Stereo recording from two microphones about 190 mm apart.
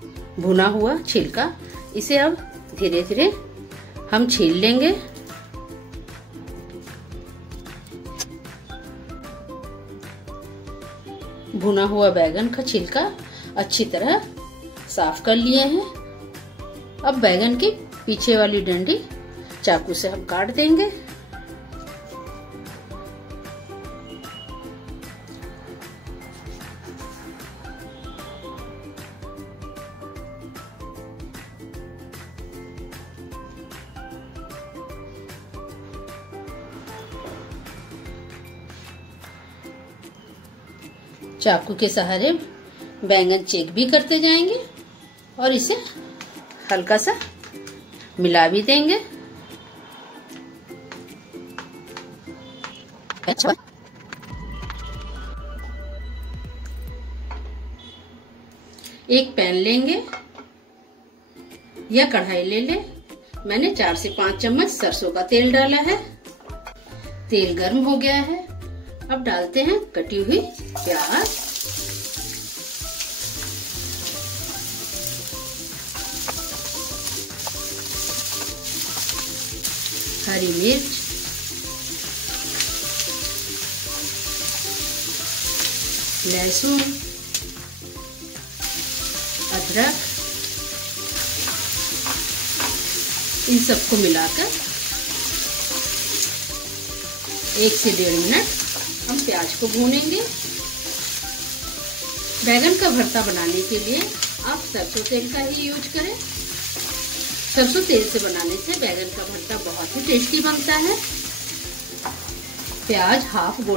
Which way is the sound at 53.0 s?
20° left (ahead or behind).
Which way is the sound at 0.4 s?
15° right (ahead or behind).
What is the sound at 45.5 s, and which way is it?
Speech, 25° left (ahead or behind).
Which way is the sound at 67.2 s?
50° right (ahead or behind).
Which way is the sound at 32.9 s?
Centre (ahead or behind).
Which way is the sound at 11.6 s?
25° left (ahead or behind).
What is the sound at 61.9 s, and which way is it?
A woman's voice, 55° right (ahead or behind).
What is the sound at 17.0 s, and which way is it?
A woman's voice, 20° left (ahead or behind).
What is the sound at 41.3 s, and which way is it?
A woman's voice, 25° left (ahead or behind).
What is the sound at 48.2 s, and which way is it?
A woman's voice, 10° left (ahead or behind).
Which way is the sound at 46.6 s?
10° left (ahead or behind).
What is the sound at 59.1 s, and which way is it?
Speech, 55° right (ahead or behind).